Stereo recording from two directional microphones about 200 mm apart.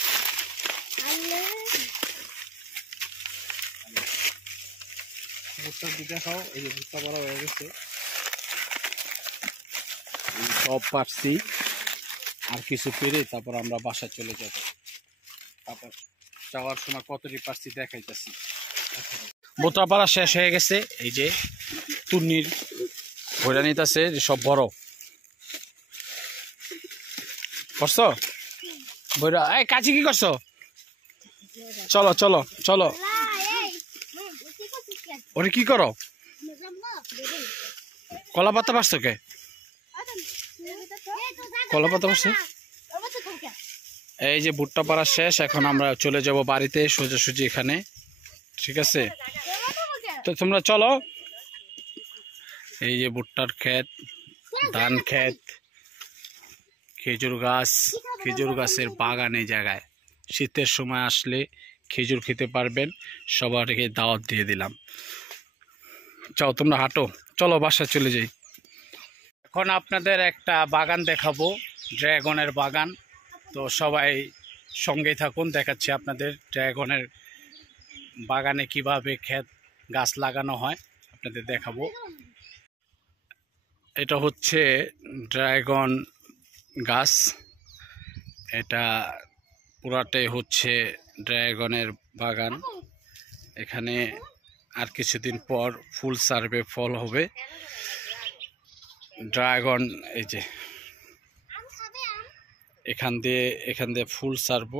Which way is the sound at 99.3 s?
10° left (ahead or behind).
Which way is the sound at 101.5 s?
35° left (ahead or behind).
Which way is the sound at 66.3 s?
15° left (ahead or behind).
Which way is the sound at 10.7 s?
20° right (ahead or behind).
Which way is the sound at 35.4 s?
10° left (ahead or behind).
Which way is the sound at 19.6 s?
5° left (ahead or behind).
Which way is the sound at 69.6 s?
Centre (ahead or behind).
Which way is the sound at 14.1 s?
30° left (ahead or behind).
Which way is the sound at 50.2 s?
15° left (ahead or behind).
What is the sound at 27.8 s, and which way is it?
Speech, 10° left (ahead or behind).